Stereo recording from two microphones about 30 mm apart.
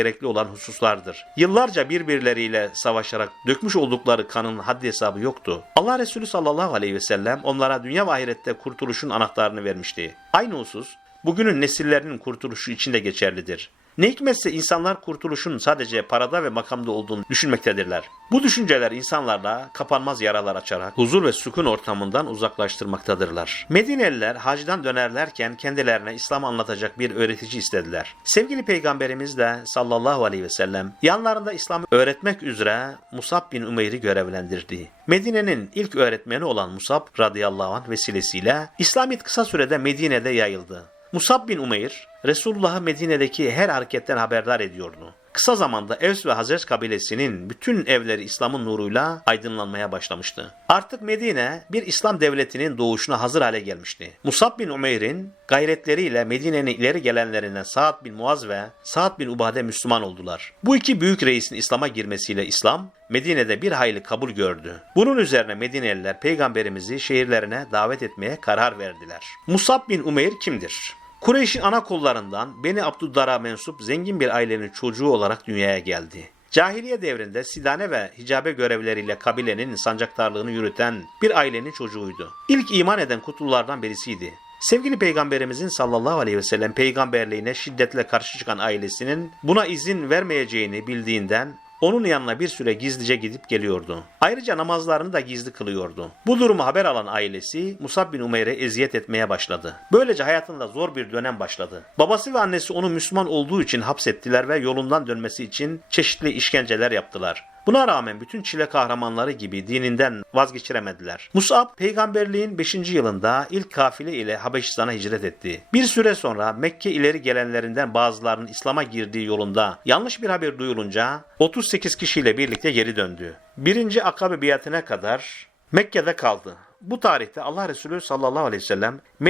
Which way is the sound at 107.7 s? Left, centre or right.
Left.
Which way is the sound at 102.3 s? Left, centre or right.
Left.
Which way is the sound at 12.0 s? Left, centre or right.
Left.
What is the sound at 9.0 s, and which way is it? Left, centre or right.
A man's voice, left.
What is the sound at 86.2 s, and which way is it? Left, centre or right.
Speech, left.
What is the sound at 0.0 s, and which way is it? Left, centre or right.
A man's voice, left.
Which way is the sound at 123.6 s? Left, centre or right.
Left.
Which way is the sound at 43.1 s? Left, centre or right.
Left.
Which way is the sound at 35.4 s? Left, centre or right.
Left.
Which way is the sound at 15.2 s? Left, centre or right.
Left.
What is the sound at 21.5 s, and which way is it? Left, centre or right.
Speech, left.